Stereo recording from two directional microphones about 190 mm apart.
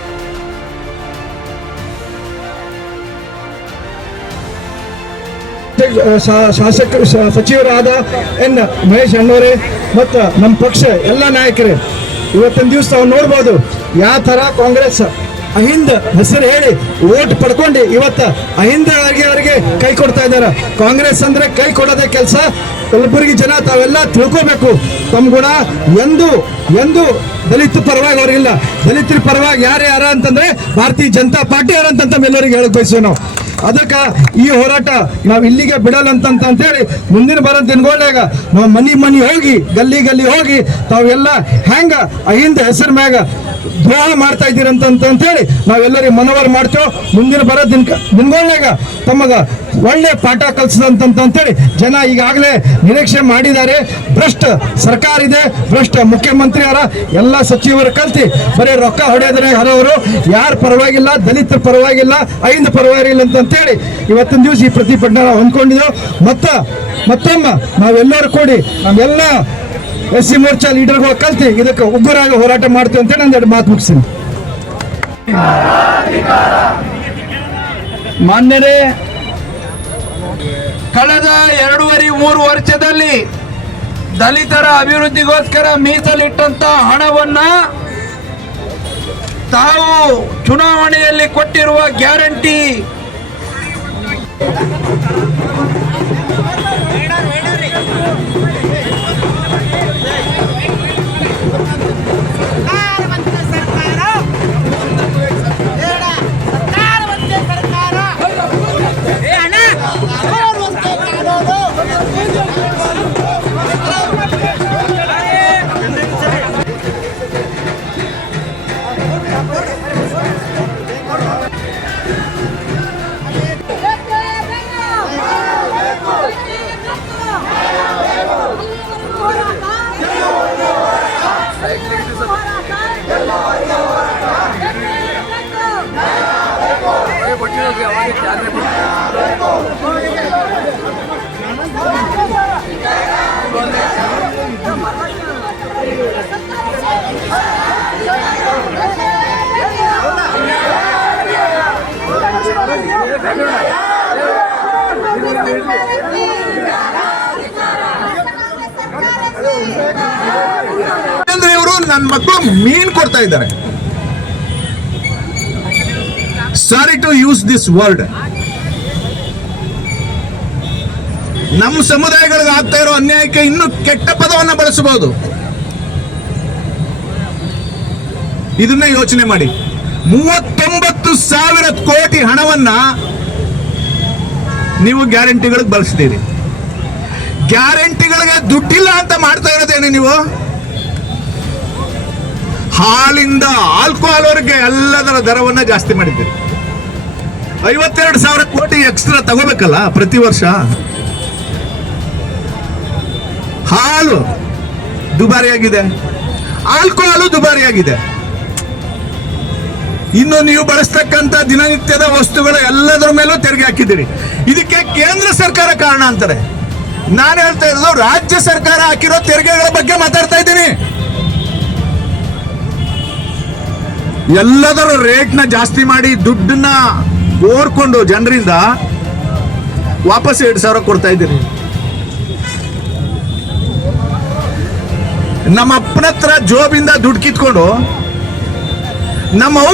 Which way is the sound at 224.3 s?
15° right (ahead or behind).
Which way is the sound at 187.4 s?
20° right (ahead or behind).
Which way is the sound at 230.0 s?
15° right (ahead or behind).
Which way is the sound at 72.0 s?
30° right (ahead or behind).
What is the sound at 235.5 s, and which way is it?
A man's voice, 15° right (ahead or behind).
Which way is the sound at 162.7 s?
20° right (ahead or behind).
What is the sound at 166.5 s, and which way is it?
Speech, 20° right (ahead or behind).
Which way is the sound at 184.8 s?
20° right (ahead or behind).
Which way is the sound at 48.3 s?
30° right (ahead or behind).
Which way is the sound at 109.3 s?
50° left (ahead or behind).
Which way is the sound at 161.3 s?
20° right (ahead or behind).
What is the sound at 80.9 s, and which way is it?
A man's voice, 30° left (ahead or behind).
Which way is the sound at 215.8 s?
15° right (ahead or behind).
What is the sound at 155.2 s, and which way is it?
Chatter, 20° right (ahead or behind).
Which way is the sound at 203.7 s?
15° right (ahead or behind).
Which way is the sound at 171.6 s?
20° right (ahead or behind).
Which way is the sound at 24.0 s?
30° right (ahead or behind).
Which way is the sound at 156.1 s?
20° right (ahead or behind).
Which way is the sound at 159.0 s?
20° right (ahead or behind).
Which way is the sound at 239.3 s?
15° right (ahead or behind).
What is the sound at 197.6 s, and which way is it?
A man's voice, 15° right (ahead or behind).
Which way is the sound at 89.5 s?
35° left (ahead or behind).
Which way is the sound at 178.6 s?
20° right (ahead or behind).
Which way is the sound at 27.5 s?
30° right (ahead or behind).